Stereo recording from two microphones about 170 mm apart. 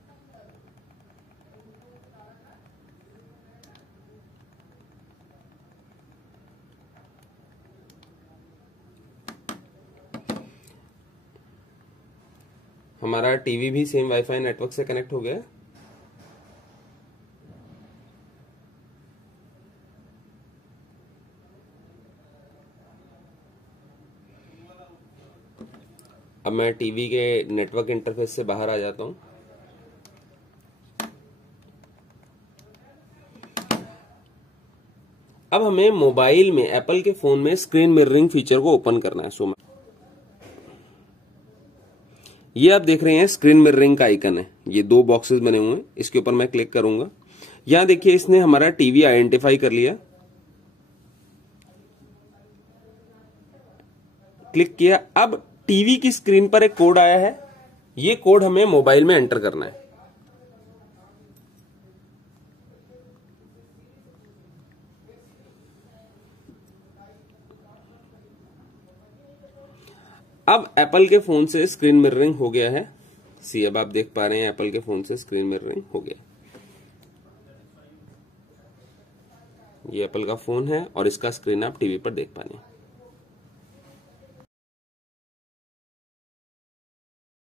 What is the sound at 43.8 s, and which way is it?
Speech, 50° left (ahead or behind).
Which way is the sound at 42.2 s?
40° left (ahead or behind).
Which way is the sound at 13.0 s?
45° left (ahead or behind).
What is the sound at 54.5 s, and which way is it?
Speech, 45° left (ahead or behind).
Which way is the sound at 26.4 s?
45° left (ahead or behind).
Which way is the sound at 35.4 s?
45° left (ahead or behind).